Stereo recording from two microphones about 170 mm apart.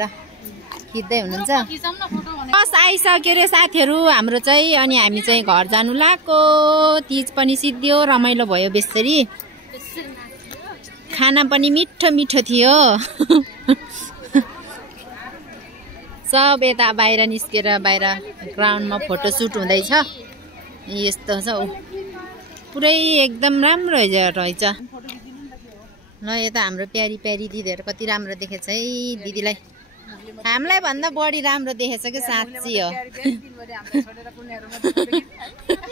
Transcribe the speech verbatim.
खिच्दै हुनुहुन्छ बस आइसक्यो रे साथीहरु हाम्रो चाहिँ अनि हामी चाहिँ घर जानु लाग्यो तीज पनि सिद्धियो रमाइलो भयो बेसरी खाना पनि मिठो मिठो थियो सब यता बाहिर निस्केर बाहिर ग्राउन्डमा फोटो सुट हुँदैछ यस्तो छ पुरै एकदम राम्रो रहेछ ल यता हाम्रो प्यारी प्यारी दिदीहरु कति राम्रो देखेछ है दिदीलाई हामीलाई भन्दा बढी राम्रो देखेछ के साच्चै हो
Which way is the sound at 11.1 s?
35° right (ahead or behind).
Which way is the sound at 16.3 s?
35° right (ahead or behind).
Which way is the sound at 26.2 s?
25° right (ahead or behind).